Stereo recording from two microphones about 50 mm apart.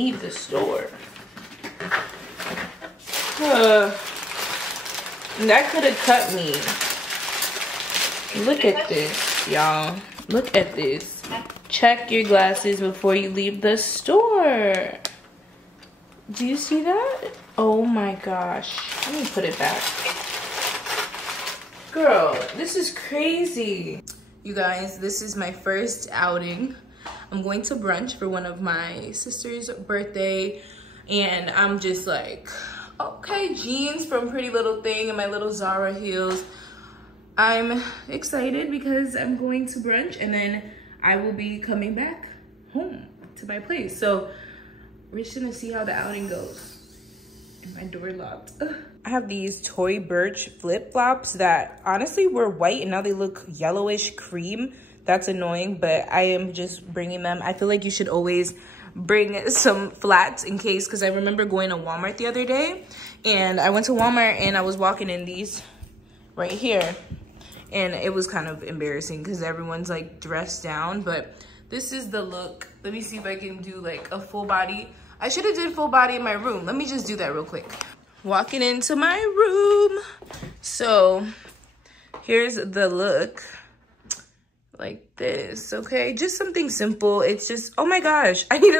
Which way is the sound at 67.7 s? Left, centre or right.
Right.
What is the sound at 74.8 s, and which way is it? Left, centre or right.
A woman's voice, right.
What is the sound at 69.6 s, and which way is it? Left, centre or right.
Speech, right.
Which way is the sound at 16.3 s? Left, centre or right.
Left.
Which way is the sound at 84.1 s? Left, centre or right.
Right.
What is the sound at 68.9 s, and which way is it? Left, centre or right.
Speech, right.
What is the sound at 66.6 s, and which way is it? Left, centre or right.
Speech, right.